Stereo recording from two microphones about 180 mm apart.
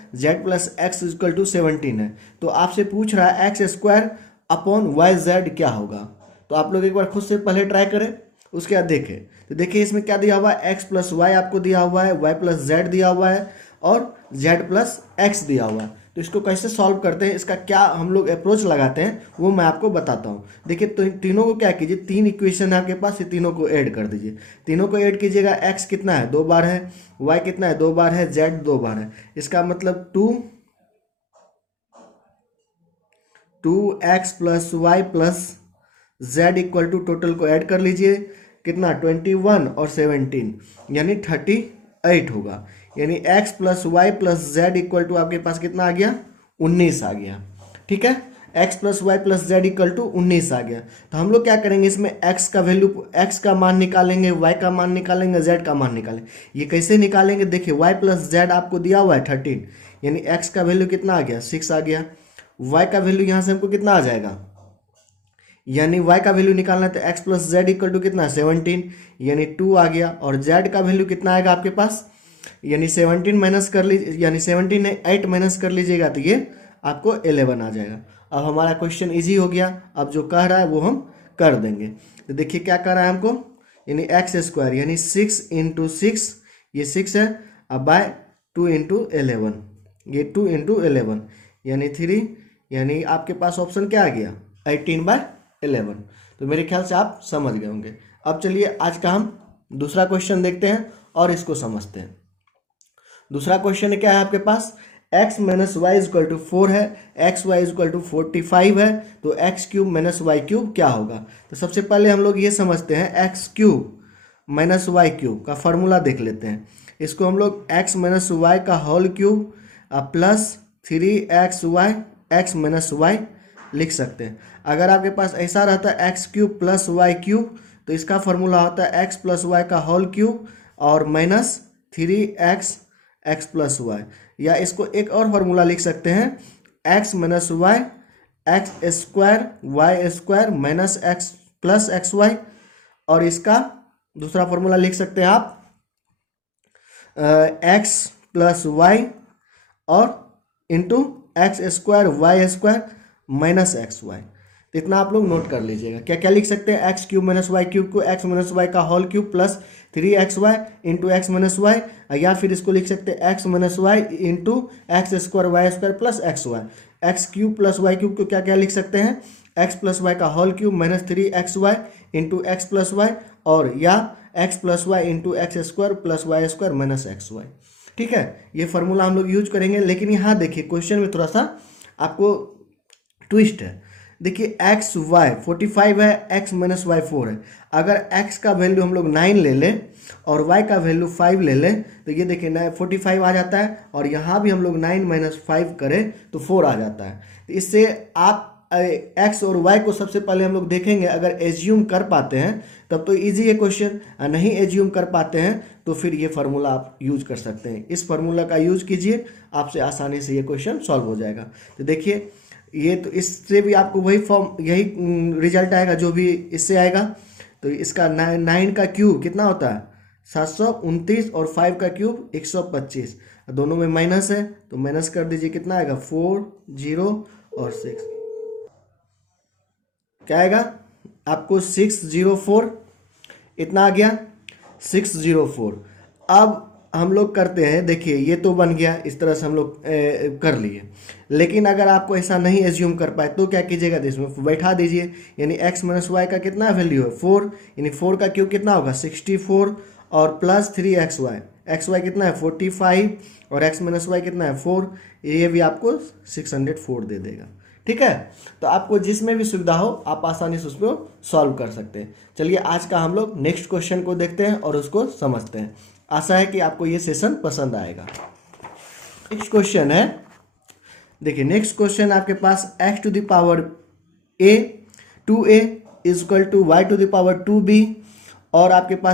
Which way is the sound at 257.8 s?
35° left (ahead or behind).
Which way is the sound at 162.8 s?
40° left (ahead or behind).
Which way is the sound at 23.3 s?
50° left (ahead or behind).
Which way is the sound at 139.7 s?
50° left (ahead or behind).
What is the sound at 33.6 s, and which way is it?
Speech, 55° left (ahead or behind).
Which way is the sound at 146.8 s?
45° left (ahead or behind).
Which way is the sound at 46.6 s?
40° left (ahead or behind).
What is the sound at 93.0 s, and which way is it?
Speech, 50° left (ahead or behind).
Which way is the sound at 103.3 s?
35° left (ahead or behind).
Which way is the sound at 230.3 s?
45° left (ahead or behind).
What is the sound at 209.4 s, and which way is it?
Speech, 45° left (ahead or behind).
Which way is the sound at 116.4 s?
50° left (ahead or behind).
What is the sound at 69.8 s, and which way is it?
A man's voice, 50° left (ahead or behind).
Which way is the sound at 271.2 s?
45° left (ahead or behind).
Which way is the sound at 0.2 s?
45° left (ahead or behind).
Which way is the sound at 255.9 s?
50° left (ahead or behind).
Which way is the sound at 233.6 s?
40° left (ahead or behind).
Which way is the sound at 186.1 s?
45° left (ahead or behind).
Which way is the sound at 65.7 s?
45° left (ahead or behind).